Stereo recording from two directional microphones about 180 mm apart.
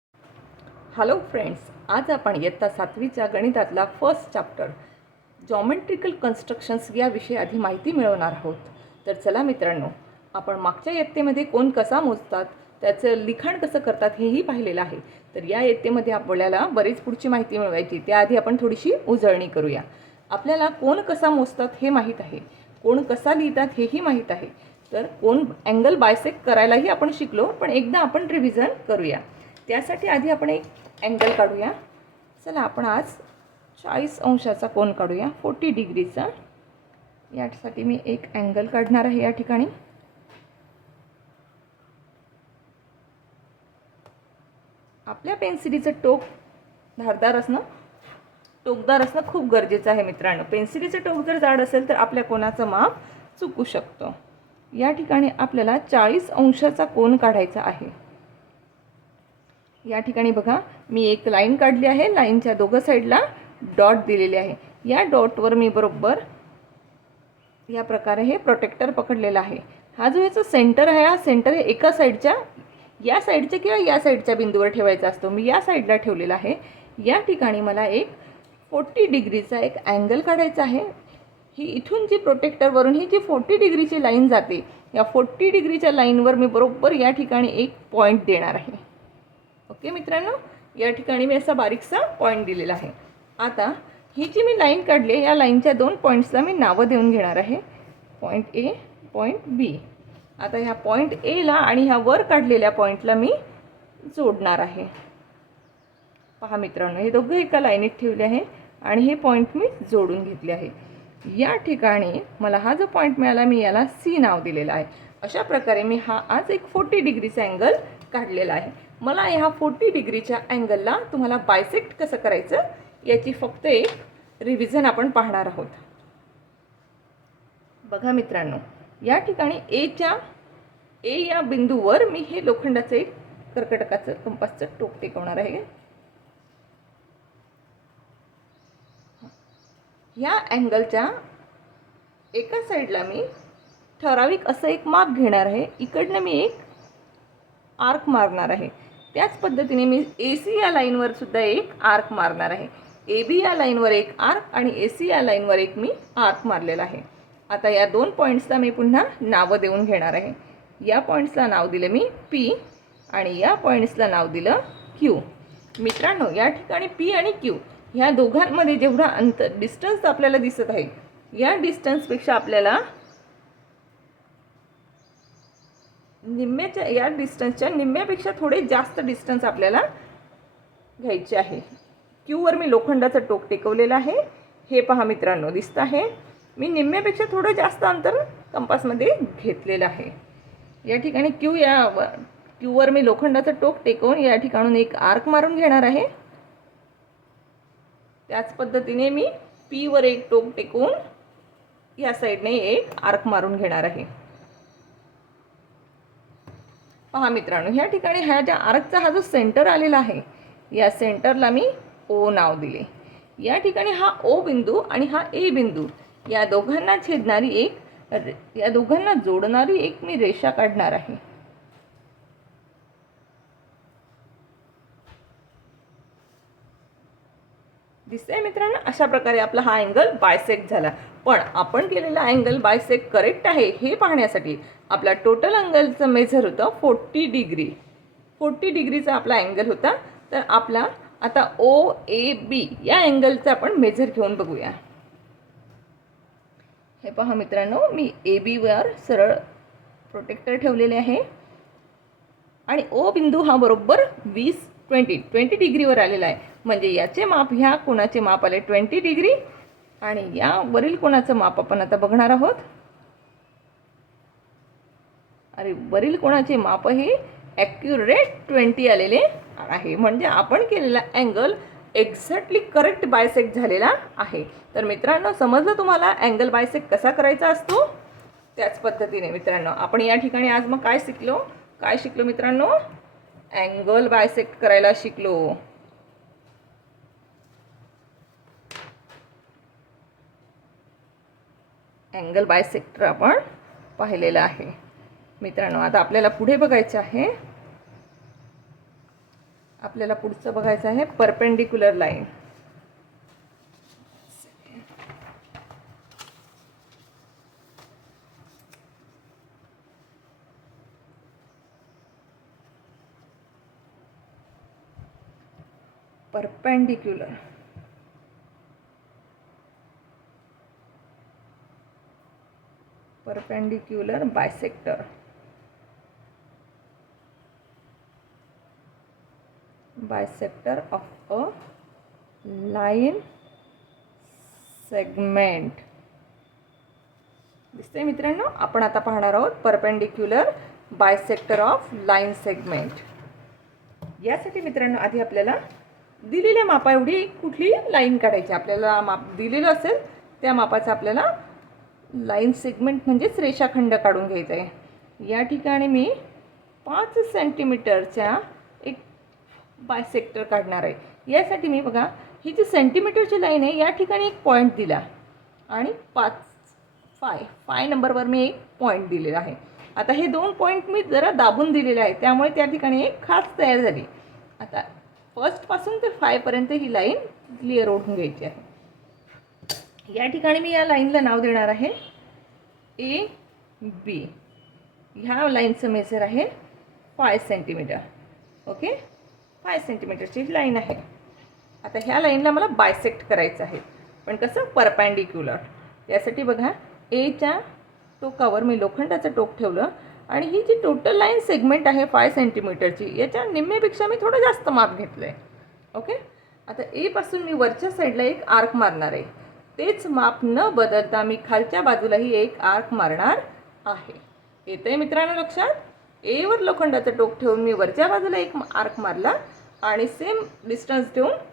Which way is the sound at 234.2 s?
30° right (ahead or behind).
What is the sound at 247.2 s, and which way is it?
A woman's voice, 50° right (ahead or behind).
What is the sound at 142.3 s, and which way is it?
A woman's voice, 25° right (ahead or behind).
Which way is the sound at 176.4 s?
25° right (ahead or behind).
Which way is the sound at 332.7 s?
45° right (ahead or behind).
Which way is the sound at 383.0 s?
50° right (ahead or behind).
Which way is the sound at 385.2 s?
45° right (ahead or behind).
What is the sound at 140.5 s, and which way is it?
A woman's voice, 30° right (ahead or behind).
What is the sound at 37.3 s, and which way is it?
A woman's voice, 40° right (ahead or behind).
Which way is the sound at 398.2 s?
30° right (ahead or behind).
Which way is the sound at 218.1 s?
40° right (ahead or behind).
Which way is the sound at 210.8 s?
50° right (ahead or behind).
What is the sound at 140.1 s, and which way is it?
A woman's voice, 30° right (ahead or behind).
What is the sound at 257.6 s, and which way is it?
A woman's voice, 45° right (ahead or behind).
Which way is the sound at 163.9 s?
50° right (ahead or behind).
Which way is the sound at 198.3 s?
35° right (ahead or behind).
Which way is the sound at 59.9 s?
35° right (ahead or behind).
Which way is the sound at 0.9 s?
30° right (ahead or behind).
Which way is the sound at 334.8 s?
45° right (ahead or behind).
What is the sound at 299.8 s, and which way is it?
A woman's voice, 45° right (ahead or behind).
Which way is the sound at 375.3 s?
30° right (ahead or behind).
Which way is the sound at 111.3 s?
55° right (ahead or behind).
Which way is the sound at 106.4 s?
35° right (ahead or behind).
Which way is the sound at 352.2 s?
25° right (ahead or behind).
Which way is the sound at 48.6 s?
35° right (ahead or behind).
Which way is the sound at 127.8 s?
40° right (ahead or behind).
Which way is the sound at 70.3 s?
40° right (ahead or behind).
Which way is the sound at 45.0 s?
45° right (ahead or behind).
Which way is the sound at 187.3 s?
15° right (ahead or behind).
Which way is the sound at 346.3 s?
35° right (ahead or behind).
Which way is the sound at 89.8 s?
30° right (ahead or behind).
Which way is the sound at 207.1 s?
30° right (ahead or behind).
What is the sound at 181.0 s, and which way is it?
A woman's voice, 25° right (ahead or behind).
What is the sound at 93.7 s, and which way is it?
A woman's voice, 30° right (ahead or behind).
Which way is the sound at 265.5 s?
45° right (ahead or behind).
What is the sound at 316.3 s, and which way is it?
A woman's voice, 55° right (ahead or behind).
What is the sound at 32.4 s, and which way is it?
A woman's voice, 30° right (ahead or behind).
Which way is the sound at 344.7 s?
50° right (ahead or behind).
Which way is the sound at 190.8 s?
50° right (ahead or behind).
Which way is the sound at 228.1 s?
45° right (ahead or behind).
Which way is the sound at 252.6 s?
45° right (ahead or behind).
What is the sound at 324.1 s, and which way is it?
Speech, 50° right (ahead or behind).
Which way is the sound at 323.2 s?
50° right (ahead or behind).